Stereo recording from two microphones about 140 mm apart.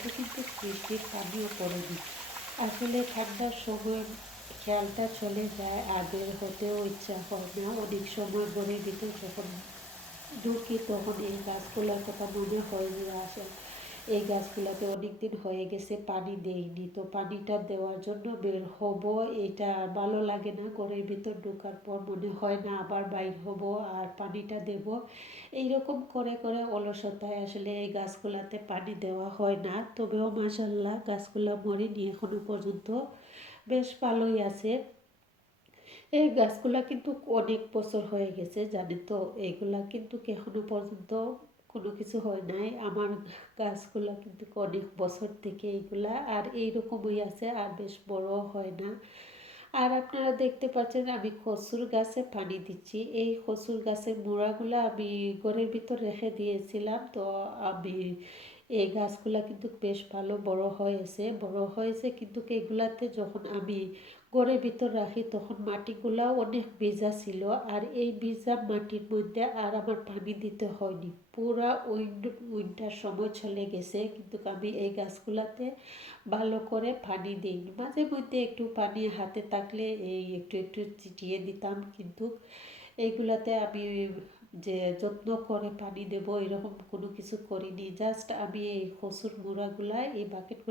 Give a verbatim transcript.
কিন্তু বৃষ্টির পানিও পড়ে দিই। আসলে ঠান্ডার সময় খেয়ালটা চলে যায় আর বের হতেও ইচ্ছা হয় না। অনেক সময় ঘরের ভিতরে যখন ঢুকি তখন এই গাছগুলোর কথা মনে হয় যে আসে এই গাছগুলোতে অনেকদিন হয়ে গেছে পানি দেইনি, তো পানিটা দেওয়ার জন্য বের হব। এটা ভালো লাগে না, ঘরের ভিতর ঢোকার পর মনে হয় না আবার বাইর হব আর পানিটা দেব। এইরকম করে করে অলসতায় আসলে এই গাছগুলোতে পানি দেওয়া হয় না। তবেও মাশাআল্লাহ গাছগুলো মরেনি এখনো পর্যন্ত, বেশ ভালোই আছে। এই গাছগুলা কিন্তু অনেক বছর হয়ে গেছে জানেন তো, এইগুলা কিন্তু এখনো পর্যন্ত কোনো কিছু হয় নাই। আমার গাছগুলা কিন্তু অনেক বছর থেকে এইগুলা আর এইরকমই আছে আর বেশ বড় হয় না। আর আপনারা দেখতে পাচ্ছেন আমি কচুর গাছে পানি দিচ্ছি। এই কচুর গাছের মোড়াগুলা আমি ঘরের ভিতর রেখে দিয়েছিলাম, তো আমি এই গাছগুলা কিন্তু বেশ ভালো বড় হয়েছে বড় হয়েছে কিন্তু এইগুলাতে যখন আমি ঘরের ভিতর রাখি তখন মাটিগুলাও অনেক ভিজা ছিল আর এই ভিজা মাটির মধ্যে আর আমার পানি দিতে হয়নি। পুরা উইন্টার সময় চলে গেছে কিন্তু আমি এই গাছগুলাতে ভালো করে পানি দিইনি। মাঝে মধ্যে একটু পানি হাতে থাকলে এই একটু একটু ছিটিয়ে দিতাম, কিন্তু এইগুলাতে আমি যে যত্ন করে পানি দেব এরকম কোনো কিছু করিনি। জাস্ট আমি এই কচুর মোড়াগুলা এই বাকেট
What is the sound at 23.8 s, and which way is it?
Speech, 50° right (ahead or behind).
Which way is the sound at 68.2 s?
50° right (ahead or behind).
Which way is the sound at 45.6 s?
50° right (ahead or behind).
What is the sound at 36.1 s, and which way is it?
Speech, 45° right (ahead or behind).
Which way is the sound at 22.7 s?
55° right (ahead or behind).